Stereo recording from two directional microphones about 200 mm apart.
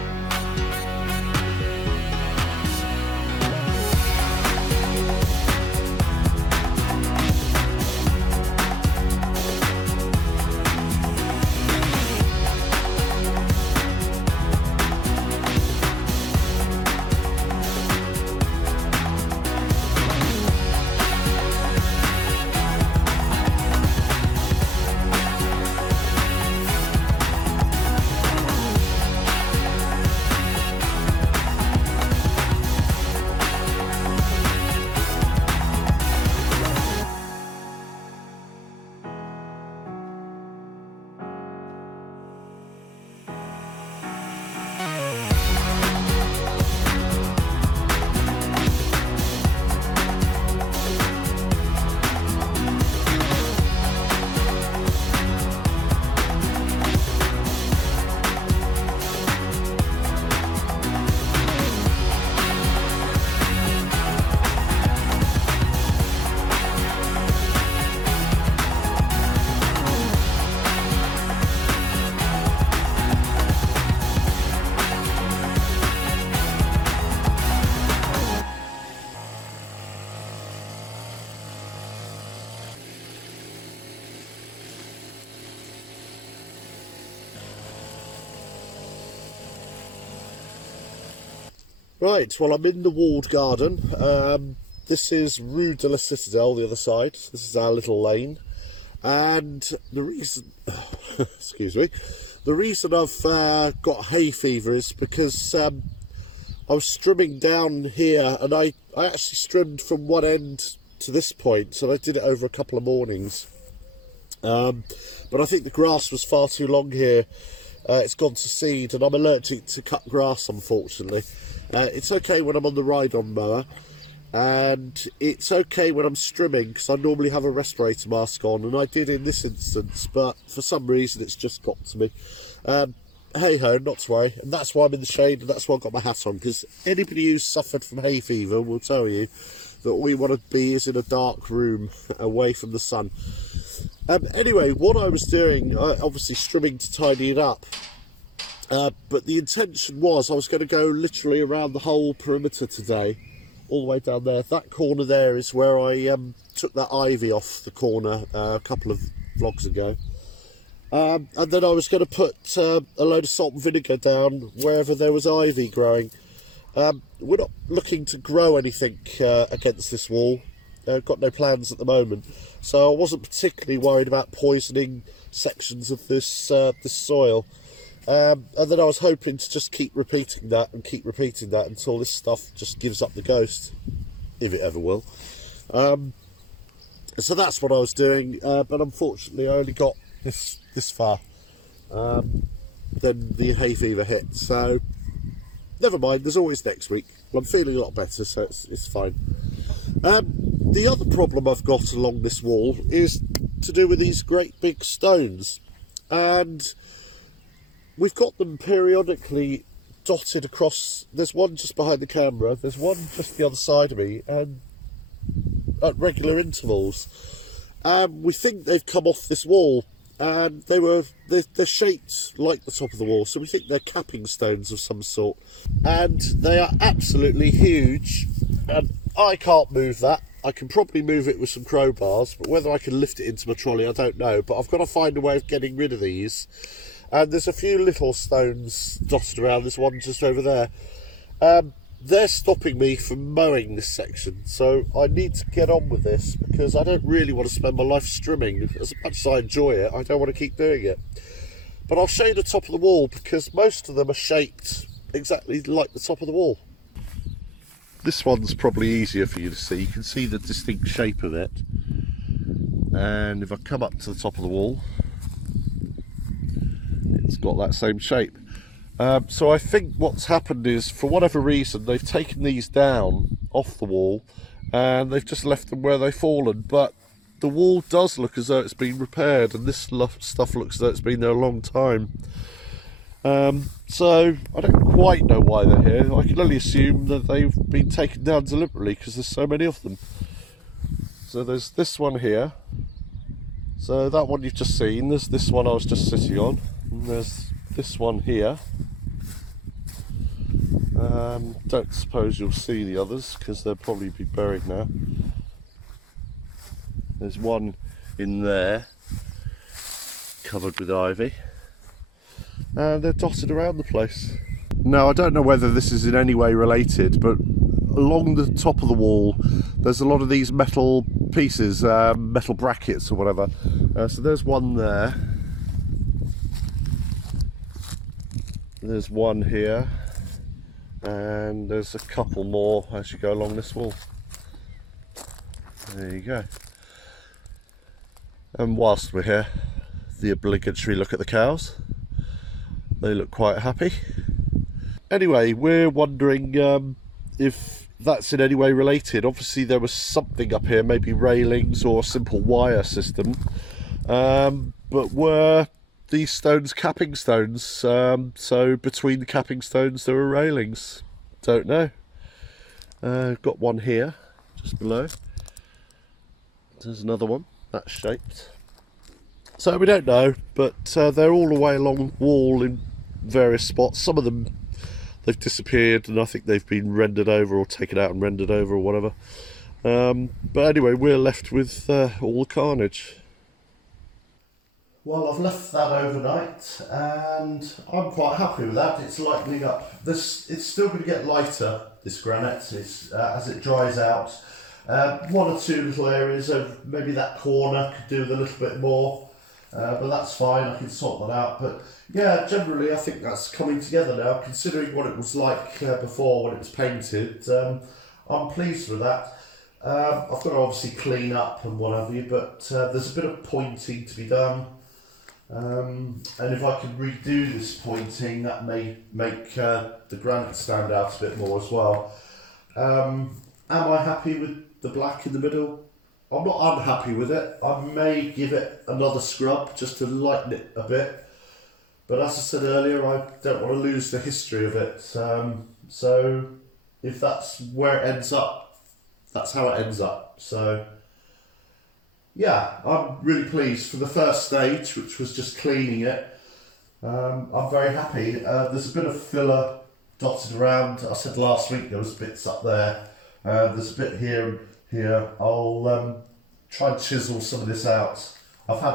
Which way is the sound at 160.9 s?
35° left (ahead or behind).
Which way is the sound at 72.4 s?
Centre (ahead or behind).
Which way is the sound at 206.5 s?
30° left (ahead or behind).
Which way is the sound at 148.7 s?
30° left (ahead or behind).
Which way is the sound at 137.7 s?
30° left (ahead or behind).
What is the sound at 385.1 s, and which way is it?
A man's voice, 55° left (ahead or behind).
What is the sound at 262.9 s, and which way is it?
Speech, centre (ahead or behind).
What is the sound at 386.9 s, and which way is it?
A man's voice, 55° left (ahead or behind).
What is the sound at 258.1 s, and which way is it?
Speech, centre (ahead or behind).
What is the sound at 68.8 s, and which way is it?
Music, centre (ahead or behind).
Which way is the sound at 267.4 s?
5° left (ahead or behind).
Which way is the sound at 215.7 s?
30° left (ahead or behind).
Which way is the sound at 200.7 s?
30° left (ahead or behind).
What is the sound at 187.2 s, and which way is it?
Speech, 30° left (ahead or behind).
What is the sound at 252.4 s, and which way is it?
Speech, 40° left (ahead or behind).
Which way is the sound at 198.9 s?
30° left (ahead or behind).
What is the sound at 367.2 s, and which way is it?
Speech, 5° right (ahead or behind).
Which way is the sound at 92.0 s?
30° left (ahead or behind).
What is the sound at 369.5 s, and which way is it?
Speech, centre (ahead or behind).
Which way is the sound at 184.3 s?
30° left (ahead or behind).